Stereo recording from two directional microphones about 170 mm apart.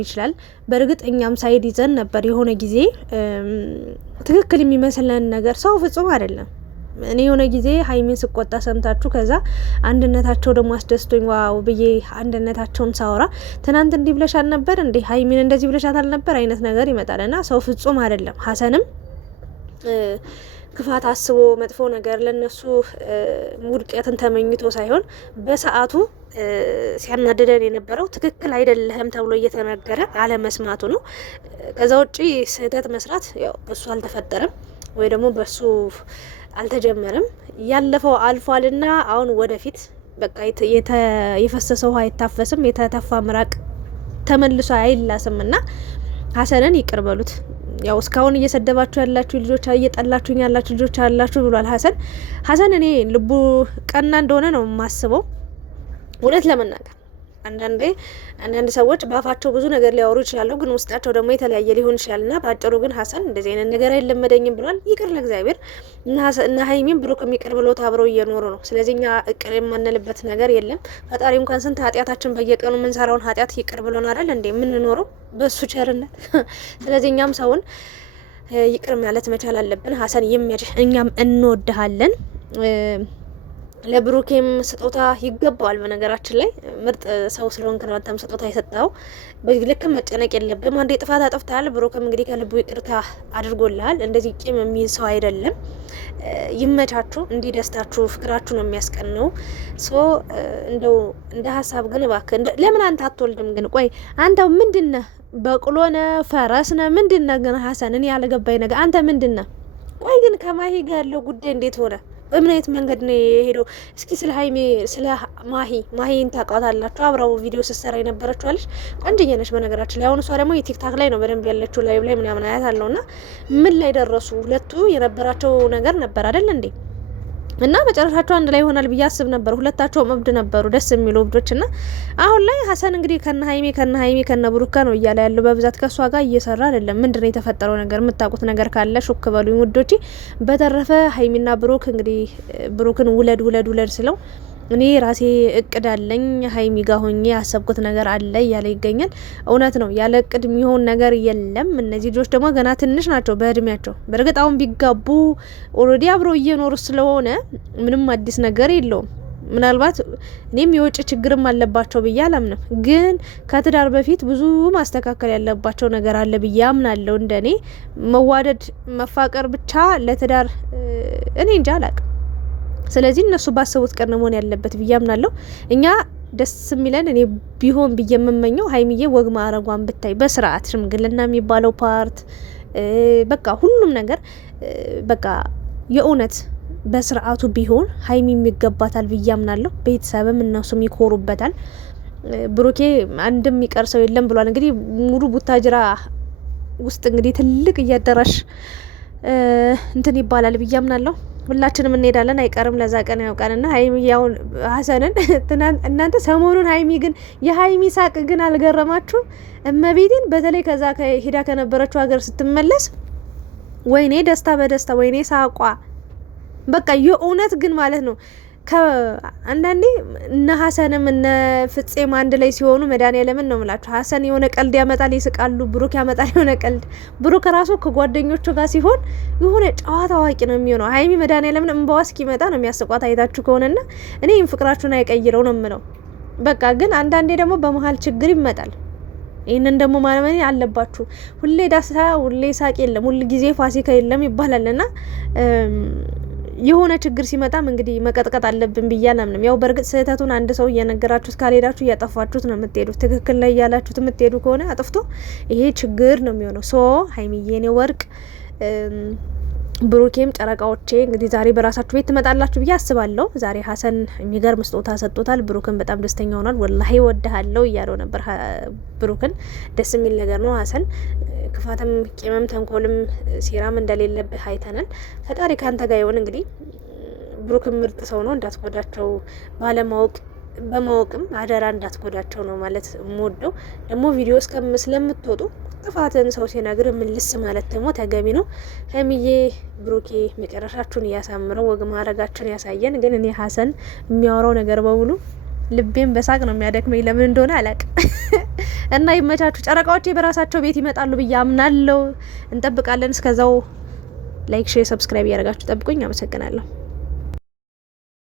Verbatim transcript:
ይችላል። በእርግጥ እኛም ሳይድ ይዘን ነበር የሆነ ጊዜ ትክክል የሚመስለን ነገር ሰው ፍጹም አይደለም። እኔ የሆነ ጊዜ ሀይሚን ስቆጣ ሰምታችሁ ከዛ አንድነታቸው ደግሞ አስደስቶኝ ዋው ብዬ አንድነታቸውን ሳወራ ትናንት እንዲህ ብለሻል ነበር እንዴ ሀይሚን እንደዚህ ብለሻታል ነበር አይነት ነገር ይመጣል። እና ሰው ፍጹም አይደለም። ሀሰንም ክፋት አስቦ መጥፎ ነገር ለነሱ ውድቀትን ተመኝቶ ሳይሆን በሰዓቱ ሲያናደደን የነበረው ትክክል አይደለህም ተብሎ እየተነገረ አለመስማቱ ነው። ከዛ ውጪ ስህተት መስራት ያው በሱ አልተፈጠረም ወይ ደግሞ በሱ አልተጀመረም። ያለፈው አልፏልና አሁን ወደፊት በቃ የፈሰሰ ውሃ አይታፈስም፣ የተተፋ ምራቅ ተመልሶ አይላስምና ሀሰንን ይቅር በሉት። ያው እስካሁን እየሰደባችሁ ያላችሁ ልጆች እየጠላችሁኝ ያላችሁ ልጆች አላችሁ ብሏል ሀሰን። ሀሰን እኔ ልቡ ቀና እንደሆነ ነው የማስበው። እውነት ለመናገር አንዳንዴ አንዳንድ ሰዎች በአፋቸው ብዙ ነገር ሊያወሩ ይችላሉ፣ ግን ውስጣቸው ደግሞ የተለያየ ሊሆን ይችላልና በአጭሩ ግን ሀሰን እንደዚህ አይነት ነገር አይለመደኝም ብሏል። ይቅር ለእግዚአብሔር እና ሀይሚን ብሩክ የሚቅር ብሎ አብረው እየኖሩ ነው። ስለዚህ እኛ እቅር የማንልበት ነገር የለም። ፈጣሪ እንኳን ስንት ኃጢአታችን በየቀኑ የምንሰራውን ኃጢአት ይቅር ብሎን አይደል እንዴ የምንኖረው በሱ ቸርነት። ስለዚህ እኛም ሰውን ይቅር ማለት መቻል አለብን። ሀሰን ይመችህ፣ እኛም እንወድሃለን። ለብሩኬም ስጦታ ይገባዋል። በነገራችን ላይ ምርጥ ሰው ስለሆንክ ነው አንተም ስጦታ የሰጠው። በዚህ ልክ መጨነቅ የለብም። አንዴ ጥፋት አጥፍተሃል፣ ብሩኬም እንግዲህ ከልቡ ይቅርታ አድርጎልሃል። እንደዚህ ቂም የሚል ሰው አይደለም። ይመቻችሁ፣ እንዲህ ደስታችሁ ፍቅራችሁ ነው የሚያስቀነው። ሶ እንደው እንደ ሀሳብ ግን እባክህ ለምን አንተ አትወልድም ግን? ቆይ አንተው ምንድነህ? በቅሎ ነህ? ፈረስ ነህ? ምንድነህ ግን ሀሰን? እኔ ያልገባኝ ነገር አንተ ምንድነህ? ቆይ ግን ከማሂ ጋር ያለው ጉዳይ እንዴት ሆነ? በምን አይነት መንገድ ነው የሄደው? እስኪ ስለ ሀይሜ ስለ ማሂ ማሂን ታውቃታላችሁ? አብራው ቪዲዮ ስትሰራ የነበረችው አለች። ቆንጆዬ ነች በነገራችን ላይ። አሁን እሷ ደግሞ የቲክታክ ላይ ነው በደንብ ያለችው፣ ላይቭ ላይ ምናምን አያት አለውና ምን ላይ ደረሱ? ሁለቱ የነበራቸው ነገር ነበር አይደል እንዴ? እና መጨረሻቸው አንድ ላይ ይሆናል ብዬ አስብ ነበር። ሁለታቸው እብድ ነበሩ፣ ደስ የሚሉ እብዶችና አሁን ላይ ሀሰን እንግዲህ ከነ ሀይሜ ከነ ሀይሜ ከነ ብሩካ ነው እያለ ያለው። በብዛት ከሷ ጋር እየሰራ አይደለም። ምንድነው የተፈጠረው ነገር? የምታውቁት ነገር ካለ ሹክ በሉኝ ውዶቼ። በተረፈ ሀይሜና ብሩክ እንግዲህ ብሩክን ውለድ ውለድ ውለድ ስለው እኔ ራሴ እቅድ አለኝ ሀይሚ ጋር ሆኜ ያሰብኩት ነገር አለ እያለ ይገኛል። እውነት ነው፣ ያለ እቅድ የሚሆን ነገር የለም። እነዚህ ልጆች ደግሞ ገና ትንሽ ናቸው በእድሜያቸው። በእርግጥ አሁን ቢጋቡ ኦልሬዲ አብረው እየኖሩ ስለሆነ ምንም አዲስ ነገር የለውም። ምናልባት እኔም የውጭ ችግርም አለባቸው ብዬ አላምንም፣ ግን ከትዳር በፊት ብዙ ማስተካከል ያለባቸው ነገር አለ ብዬ አምናለሁ። እንደኔ መዋደድ መፋቀር ብቻ ለትዳር እኔ እንጃ አላቅም። ስለዚህ እነሱ ባሰቡት ቀን መሆን ያለበት ብዬ አምናለሁ። እኛ ደስ የሚለን እኔ ቢሆን ብዬ የምመኘው ሀይሚዬ ወግ ማዕረጓን ብታይ በስርዓት ሽምግልና የሚባለው ፓርት በቃ ሁሉም ነገር በቃ የእውነት በስርዓቱ ቢሆን ሀይሚ የሚገባታል ብዬ አምናለሁ። ቤተሰብም እነሱም ይኮሩበታል። ብሩኬ አንድም የሚቀር ሰው የለም ብሏል። እንግዲህ ሙሉ ቡታጅራ ውስጥ እንግዲህ ትልቅ እያደራሽ እንትን ይባላል ብዬ አምናለሁ። ሁላችንም እንሄዳለን አይቀርም። ለዛ ቀን ያውቃልና ሀይሚ ያውን ሀሰንን እናንተ ሰሞኑን ሀይሚ ግን የሀይሚ ሳቅ ግን አልገረማችሁም? እመቤቴን በተለይ ከዛ ሄዳ ከነበረችው ሀገር ስትመለስ ወይኔ ደስታ በደስታ ወይኔ ሳቋ በቃ የእውነት ግን ማለት ነው። አንዳንዴ እነ ሀሰንም እነ ፍጼም አንድ ላይ ሲሆኑ መድኃኒዓለምን ነው የምላችሁ። ሀሰን የሆነ ቀልድ ያመጣል ይስቃሉ፣ ብሩክ ያመጣል የሆነ ቀልድ። ብሩክ ራሱ ከጓደኞቹ ጋር ሲሆን የሆነ ጨዋታ አዋቂ ነው የሚሆነው። ሀይሚ መድኃኒዓለምን እንባዋ እስኪመጣ ነው የሚያስቋት አይታችሁ ከሆነና እኔ ይህን ፍቅራችሁን አይቀይረው ነው የምለው። በቃ ግን አንዳንዴ ደግሞ በመሀል ችግር ይመጣል። ይህንን ደግሞ ማለመኔ አለባችሁ። ሁሌ ዳሳ ሁሌ ሳቅ የለም፣ ሁል ጊዜ ፋሲካ የለም ይባላልና የሆነ ችግር ሲመጣም እንግዲህ መቀጥቀጥ አለብን ብዬ አላምንም። ያው በእርግጥ ስህተቱን አንድ ሰው እየነገራችሁት ካልሄዳችሁ እያጠፋችሁት ነው የምትሄዱት። ትክክል ላይ ያላችሁት የምትሄዱ ከሆነ አጥፍቶ ይሄ ችግር ነው የሚሆነው። ሶ ሀይሚዬ የኔ ወርቅ ብሩኬም ጨረቃዎቼ እንግዲህ ዛሬ በራሳችሁ ቤት ትመጣላችሁ ብዬ አስባለሁ። ዛሬ ሀሰን የሚገርም ስጦታ ሰጥቶታል። ብሩክን በጣም ደስተኛ ሆኗል። ወላሂ ወድሃለሁ እያለው ነበር ብሩክን። ደስ የሚል ነገር ነው። ሀሰን ክፋትም ቂምም ተንኮልም ሴራም እንደሌለብህ አይተናል። ፈጣሪ ካንተ ጋር ይሁን። እንግዲህ ብሩክም ምርጥ ሰው ነው። እንዳትጎዳቸው ባለማወቅ በማወቅም አደራ እንዳትጎዳቸው ነው ማለት ሞደው። ደግሞ ቪዲዮ ስለምትወጡ ጥፋትን ሰው ሲነግር ምልስ ማለት ደግሞ ተገቢ ነው። ሀይሚዬ ብሩኬ መጨረሻችሁን እያሳምረው፣ ወግ ማረጋችሁን ያሳየን። ግን እኔ ሀሰን የሚያወራው ነገር በሙሉ ልቤን በሳቅ ነው የሚያደክመኝ፣ ለምን እንደሆነ አላውቅም። እና ይመቻችሁ ጨረቃዎቼ፣ በራሳቸው ቤት ይመጣሉ ብዬ አምናለሁ። እንጠብቃለን። እስከዛው ላይክ፣ ሼር፣ ሰብስክራይብ እያደረጋችሁ ጠብቁኝ። አመሰግናለሁ።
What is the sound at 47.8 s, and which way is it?
Speech, 45° right (ahead or behind).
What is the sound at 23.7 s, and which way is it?
A woman's voice, 45° right (ahead or behind).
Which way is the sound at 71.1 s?
45° right (ahead or behind).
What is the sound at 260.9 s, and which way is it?
Speech, 40° right (ahead or behind).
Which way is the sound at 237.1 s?
35° right (ahead or behind).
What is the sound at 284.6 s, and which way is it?
A woman's voice, 35° right (ahead or behind).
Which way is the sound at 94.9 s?
50° right (ahead or behind).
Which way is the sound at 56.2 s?
45° right (ahead or behind).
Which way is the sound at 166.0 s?
45° right (ahead or behind).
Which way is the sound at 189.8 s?
45° right (ahead or behind).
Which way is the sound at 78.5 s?
50° right (ahead or behind).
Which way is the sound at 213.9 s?
45° right (ahead or behind).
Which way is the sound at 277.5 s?
35° right (ahead or behind).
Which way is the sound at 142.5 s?
40° right (ahead or behind).